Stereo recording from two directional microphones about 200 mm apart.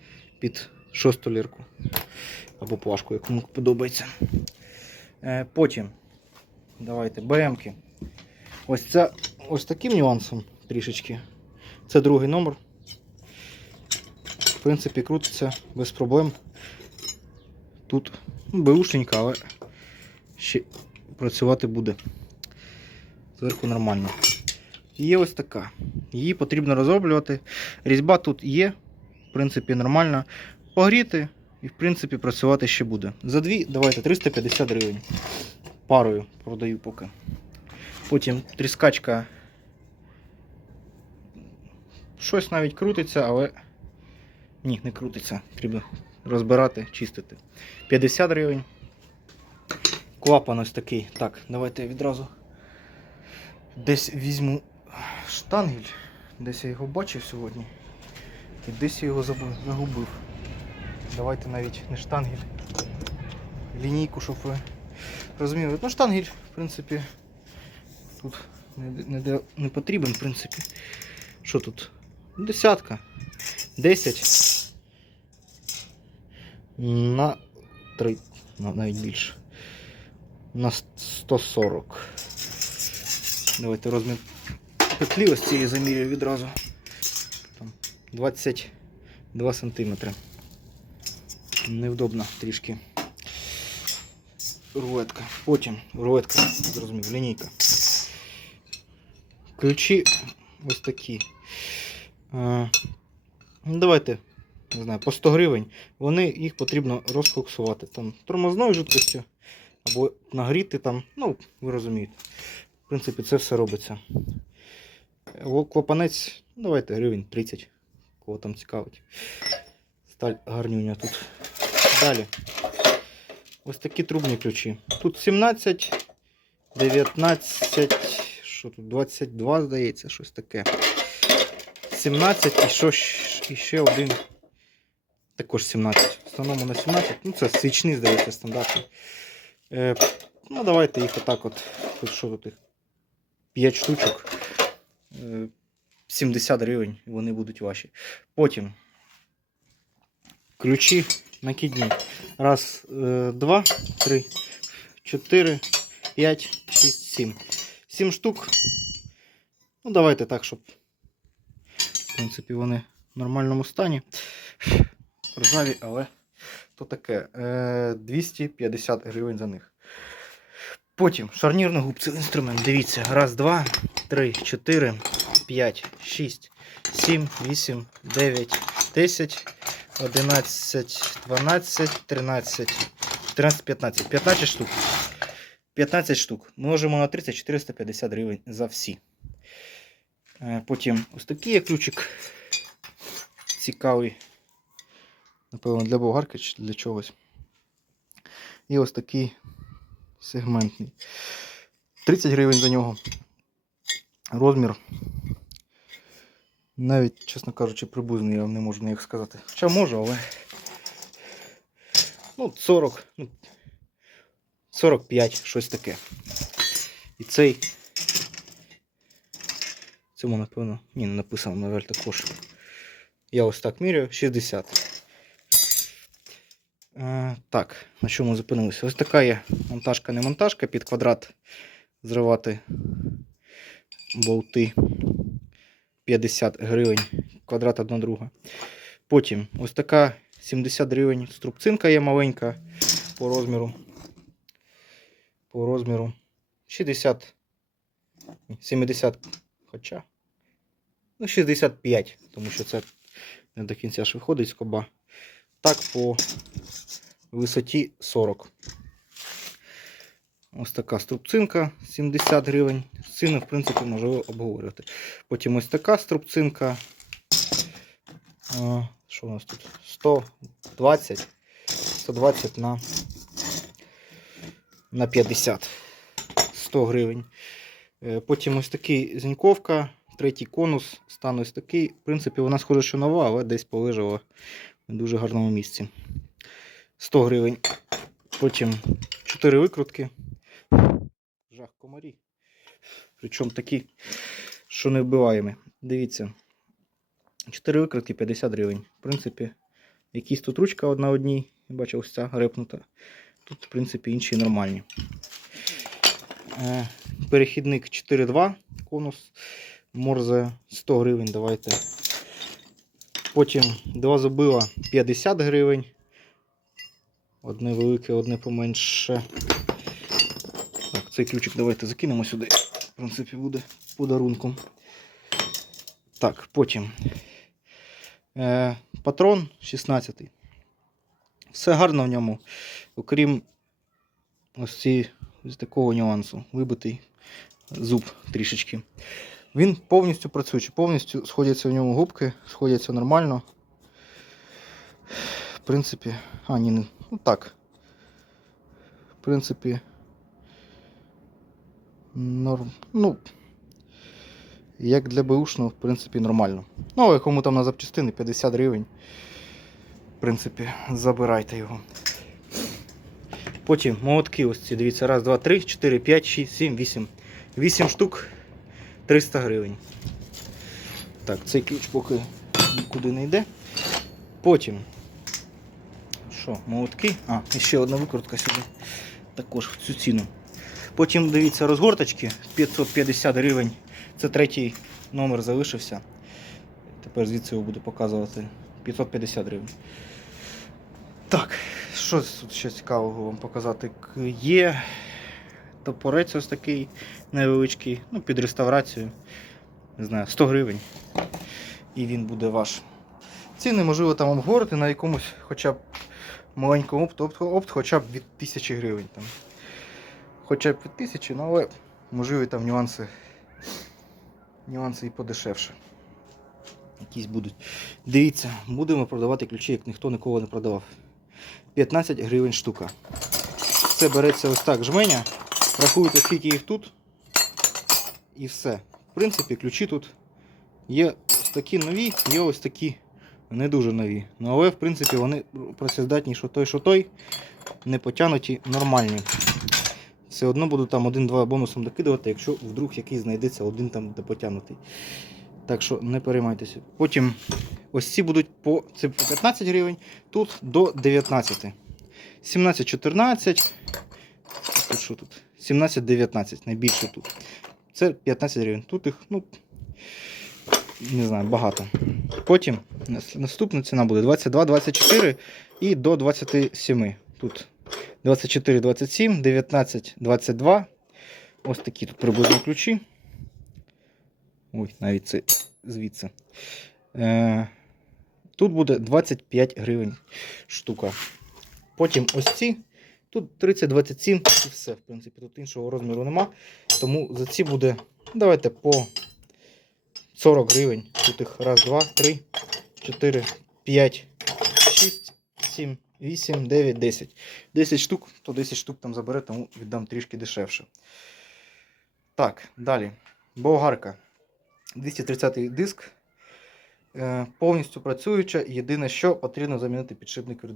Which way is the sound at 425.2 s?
10° left (ahead or behind).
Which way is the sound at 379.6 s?
10° left (ahead or behind).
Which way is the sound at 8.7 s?
10° left (ahead or behind).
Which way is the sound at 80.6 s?
5° left (ahead or behind).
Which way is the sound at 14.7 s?
5° left (ahead or behind).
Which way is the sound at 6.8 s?
10° left (ahead or behind).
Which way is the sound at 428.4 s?
5° right (ahead or behind).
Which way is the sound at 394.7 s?
5° left (ahead or behind).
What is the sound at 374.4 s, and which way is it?
Speech, 5° left (ahead or behind).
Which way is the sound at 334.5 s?
Centre (ahead or behind).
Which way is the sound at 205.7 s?
5° left (ahead or behind).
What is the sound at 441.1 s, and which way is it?
Speech, centre (ahead or behind).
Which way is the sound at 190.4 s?
Centre (ahead or behind).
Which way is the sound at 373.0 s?
10° left (ahead or behind).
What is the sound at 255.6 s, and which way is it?
Speech, centre (ahead or behind).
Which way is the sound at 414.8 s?
15° left (ahead or behind).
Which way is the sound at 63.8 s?
Centre (ahead or behind).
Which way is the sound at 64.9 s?
Centre (ahead or behind).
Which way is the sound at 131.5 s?
10° left (ahead or behind).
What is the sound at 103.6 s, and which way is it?
Speech, 5° left (ahead or behind).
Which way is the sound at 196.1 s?
10° left (ahead or behind).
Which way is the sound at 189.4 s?
Centre (ahead or behind).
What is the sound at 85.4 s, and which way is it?
Speech, 15° left (ahead or behind).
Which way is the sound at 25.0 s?
10° left (ahead or behind).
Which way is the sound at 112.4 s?
15° right (ahead or behind).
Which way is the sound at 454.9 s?
5° left (ahead or behind).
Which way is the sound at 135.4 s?
10° left (ahead or behind).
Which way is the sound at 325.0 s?
20° left (ahead or behind).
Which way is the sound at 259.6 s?
5° right (ahead or behind).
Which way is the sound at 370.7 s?
15° left (ahead or behind).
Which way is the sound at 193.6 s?
5° left (ahead or behind).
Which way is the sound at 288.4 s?
5° left (ahead or behind).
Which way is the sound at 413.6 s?
20° left (ahead or behind).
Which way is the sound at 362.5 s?
10° left (ahead or behind).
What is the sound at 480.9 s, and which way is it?
Speech, 5° left (ahead or behind).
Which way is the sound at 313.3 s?
5° left (ahead or behind).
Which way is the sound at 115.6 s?
Centre (ahead or behind).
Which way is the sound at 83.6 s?
Centre (ahead or behind).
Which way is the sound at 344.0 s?
5° left (ahead or behind).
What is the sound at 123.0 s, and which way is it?
Dishes, 5° left (ahead or behind).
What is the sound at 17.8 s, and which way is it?
Speech, 10° left (ahead or behind).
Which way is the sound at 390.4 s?
10° left (ahead or behind).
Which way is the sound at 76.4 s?
5° left (ahead or behind).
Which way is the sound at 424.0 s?
5° right (ahead or behind).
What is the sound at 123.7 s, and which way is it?
Speech, 5° left (ahead or behind).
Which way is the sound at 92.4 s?
20° left (ahead or behind).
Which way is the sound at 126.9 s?
5° right (ahead or behind).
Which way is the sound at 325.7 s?
10° left (ahead or behind).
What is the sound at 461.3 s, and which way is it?
Speech, 10° left (ahead or behind).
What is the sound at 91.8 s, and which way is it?
Speech, 10° left (ahead or behind).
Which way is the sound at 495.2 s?
5° left (ahead or behind).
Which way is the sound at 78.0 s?
5° left (ahead or behind).